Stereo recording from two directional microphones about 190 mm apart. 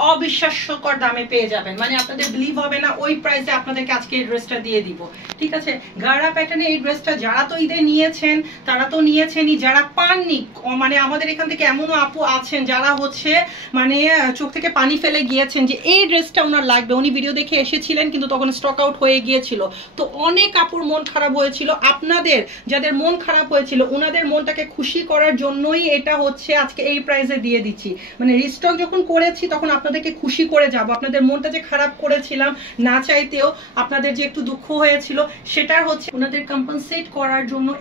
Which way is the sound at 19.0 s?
30° right (ahead or behind).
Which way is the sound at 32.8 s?
25° right (ahead or behind).